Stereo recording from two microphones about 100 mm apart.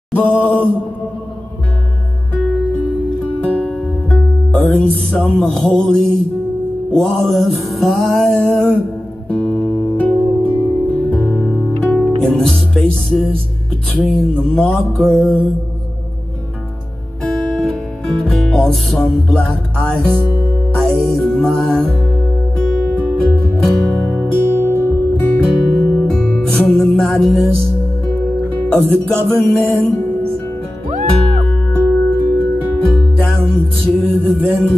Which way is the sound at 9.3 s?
10° left (ahead or behind).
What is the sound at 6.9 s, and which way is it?
Speech, 5° left (ahead or behind).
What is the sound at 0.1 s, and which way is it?
Mantra, 15° left (ahead or behind).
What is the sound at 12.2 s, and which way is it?
Speech, 5° left (ahead or behind).